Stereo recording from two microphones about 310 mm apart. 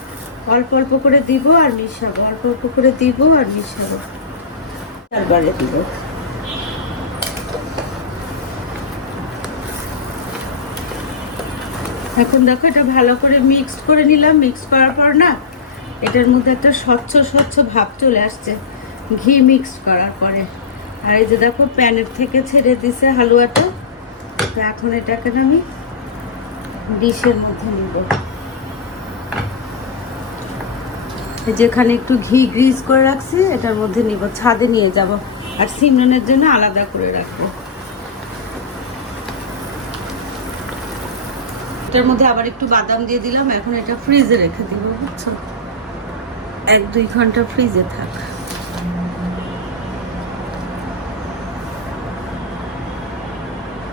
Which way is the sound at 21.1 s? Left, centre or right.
Left.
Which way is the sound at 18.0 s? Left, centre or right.
Left.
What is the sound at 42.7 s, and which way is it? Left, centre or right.
A woman's voice, right.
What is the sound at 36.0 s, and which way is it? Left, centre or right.
A woman's voice, left.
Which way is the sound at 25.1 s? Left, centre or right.
Left.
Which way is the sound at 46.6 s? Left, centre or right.
Right.